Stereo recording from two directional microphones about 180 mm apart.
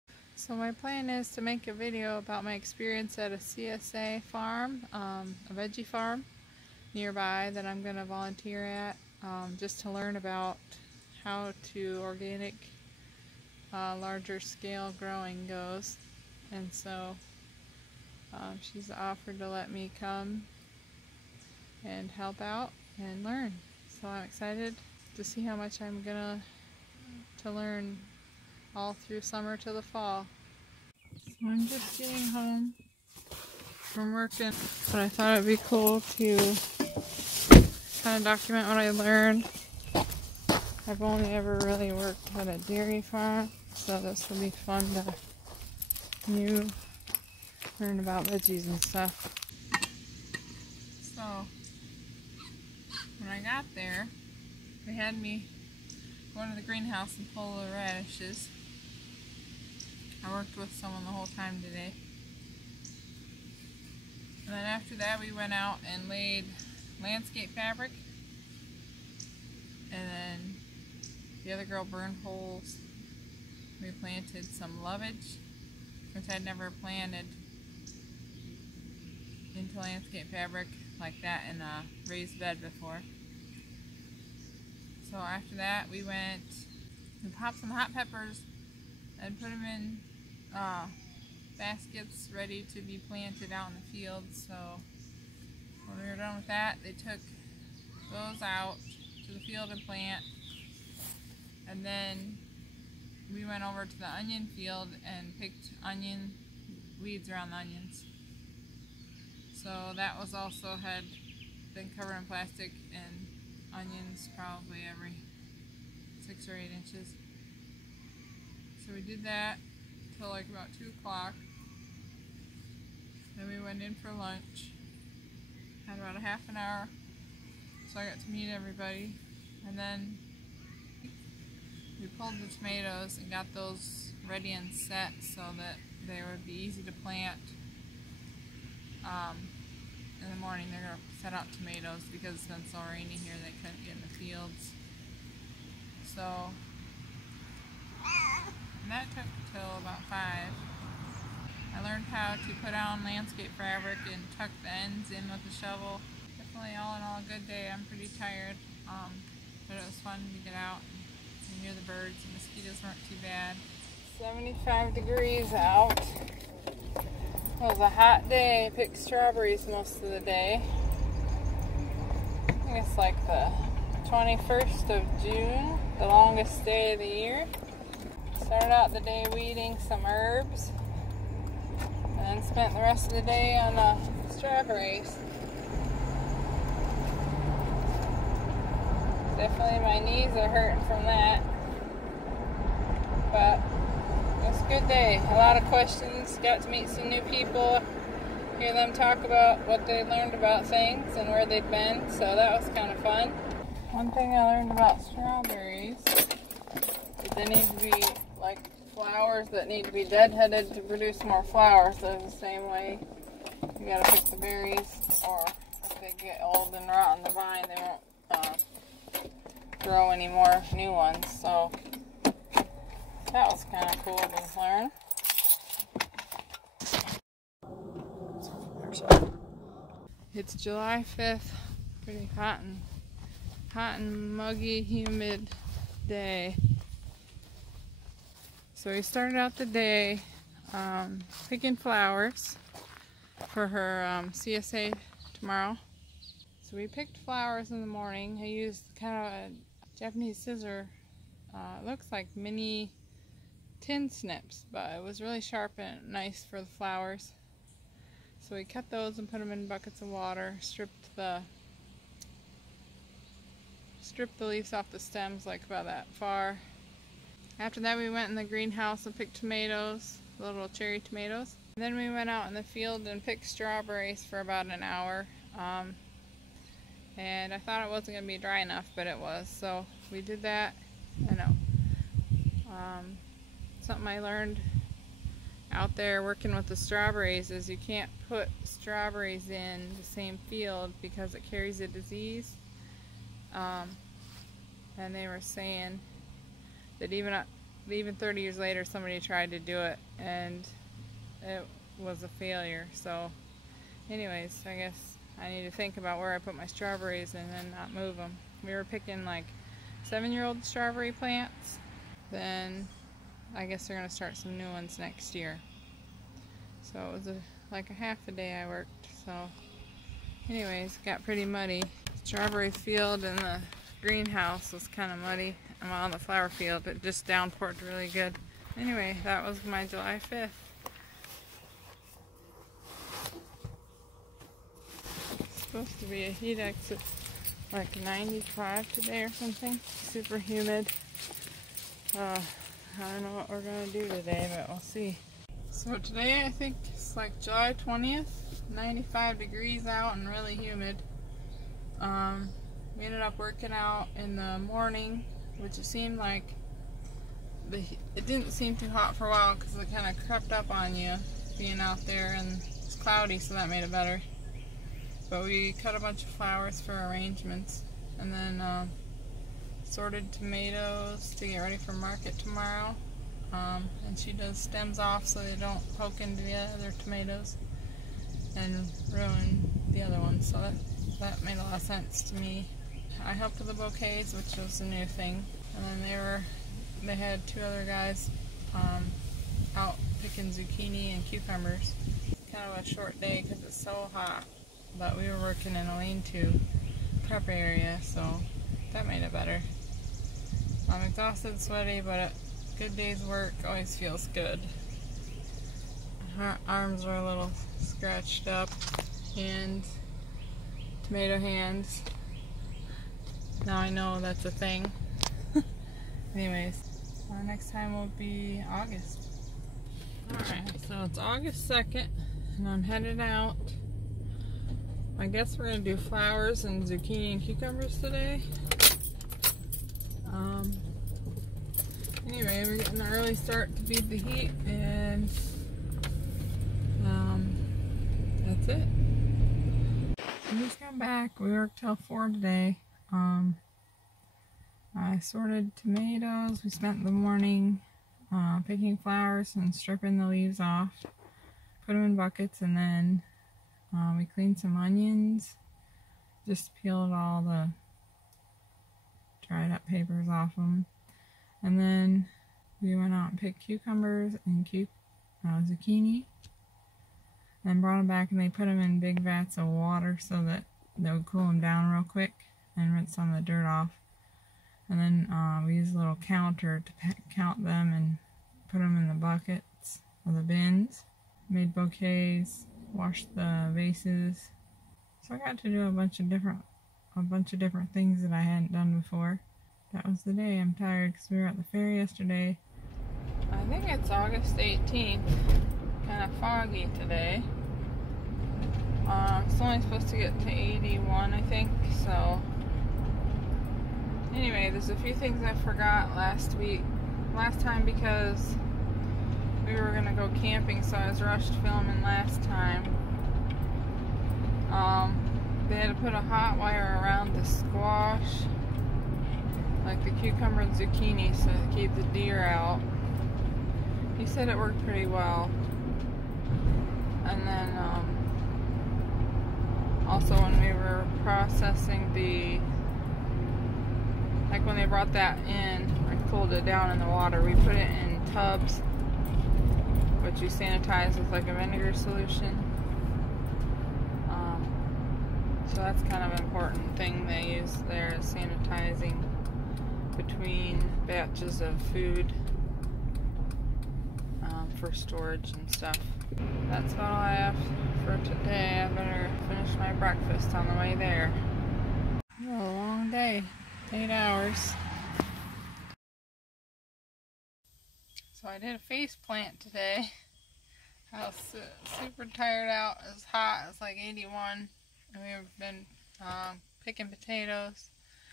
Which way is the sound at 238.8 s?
15° right (ahead or behind).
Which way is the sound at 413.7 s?
Centre (ahead or behind).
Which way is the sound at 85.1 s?
Centre (ahead or behind).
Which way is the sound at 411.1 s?
15° left (ahead or behind).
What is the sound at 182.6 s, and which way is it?
Speech, 35° right (ahead or behind).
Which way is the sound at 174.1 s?
40° right (ahead or behind).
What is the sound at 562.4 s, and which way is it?
Speech, 15° left (ahead or behind).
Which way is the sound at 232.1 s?
Centre (ahead or behind).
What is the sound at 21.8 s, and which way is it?
Speech, 5° left (ahead or behind).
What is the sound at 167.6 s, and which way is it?
Speech, 45° right (ahead or behind).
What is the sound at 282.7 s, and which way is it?
Speech, 10° right (ahead or behind).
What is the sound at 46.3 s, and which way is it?
Keys jangling, 10° left (ahead or behind).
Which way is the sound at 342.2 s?
10° right (ahead or behind).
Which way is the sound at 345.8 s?
10° left (ahead or behind).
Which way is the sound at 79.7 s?
Centre (ahead or behind).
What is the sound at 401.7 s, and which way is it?
Speech, 15° left (ahead or behind).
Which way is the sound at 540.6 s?
10° right (ahead or behind).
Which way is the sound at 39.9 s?
20° left (ahead or behind).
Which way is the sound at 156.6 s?
Centre (ahead or behind).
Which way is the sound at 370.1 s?
10° left (ahead or behind).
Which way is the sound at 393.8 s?
15° left (ahead or behind).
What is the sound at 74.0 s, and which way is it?
Speech, centre (ahead or behind).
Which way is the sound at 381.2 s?
15° left (ahead or behind).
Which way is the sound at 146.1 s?
Centre (ahead or behind).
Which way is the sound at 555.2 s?
10° right (ahead or behind).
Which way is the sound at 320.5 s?
10° right (ahead or behind).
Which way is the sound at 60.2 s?
Centre (ahead or behind).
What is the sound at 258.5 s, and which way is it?
Speech, centre (ahead or behind).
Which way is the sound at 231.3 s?
Centre (ahead or behind).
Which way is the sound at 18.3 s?
Centre (ahead or behind).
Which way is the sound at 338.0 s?
10° right (ahead or behind).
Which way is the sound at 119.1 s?
Centre (ahead or behind).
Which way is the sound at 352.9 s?
15° left (ahead or behind).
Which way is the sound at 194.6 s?
30° right (ahead or behind).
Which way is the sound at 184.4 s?
25° right (ahead or behind).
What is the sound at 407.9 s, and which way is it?
Speech, 15° left (ahead or behind).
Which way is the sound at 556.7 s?
5° right (ahead or behind).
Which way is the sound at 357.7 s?
15° left (ahead or behind).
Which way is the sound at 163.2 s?
Centre (ahead or behind).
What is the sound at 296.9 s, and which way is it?
Speech, 10° right (ahead or behind).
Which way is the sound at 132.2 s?
Centre (ahead or behind).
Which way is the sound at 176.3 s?
40° right (ahead or behind).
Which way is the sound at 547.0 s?
5° right (ahead or behind).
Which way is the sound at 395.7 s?
15° left (ahead or behind).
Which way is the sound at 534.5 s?
10° right (ahead or behind).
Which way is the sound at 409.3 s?
5° left (ahead or behind).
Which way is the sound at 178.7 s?
40° right (ahead or behind).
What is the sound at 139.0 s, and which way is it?
Speech, centre (ahead or behind).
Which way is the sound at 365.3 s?
15° left (ahead or behind).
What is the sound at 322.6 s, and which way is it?
Speech, 10° left (ahead or behind).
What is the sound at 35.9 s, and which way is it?
Speech, 10° left (ahead or behind).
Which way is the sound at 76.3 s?
Centre (ahead or behind).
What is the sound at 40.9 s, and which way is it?
Speech, 15° left (ahead or behind).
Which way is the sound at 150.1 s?
Centre (ahead or behind).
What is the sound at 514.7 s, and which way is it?
Speech, 10° right (ahead or behind).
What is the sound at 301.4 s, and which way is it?
Speech, 10° right (ahead or behind).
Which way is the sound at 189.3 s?
30° right (ahead or behind).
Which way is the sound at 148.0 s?
40° left (ahead or behind).